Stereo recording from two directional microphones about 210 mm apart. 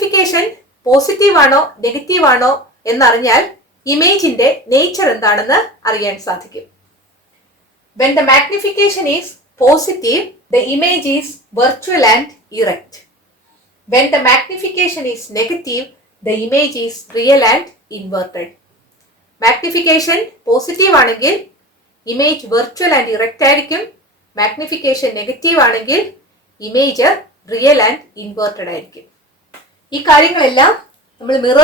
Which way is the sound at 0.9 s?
15° left (ahead or behind).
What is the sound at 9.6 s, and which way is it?
A woman's voice, 15° left (ahead or behind).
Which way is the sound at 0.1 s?
15° left (ahead or behind).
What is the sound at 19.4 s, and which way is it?
A woman's voice, 15° left (ahead or behind).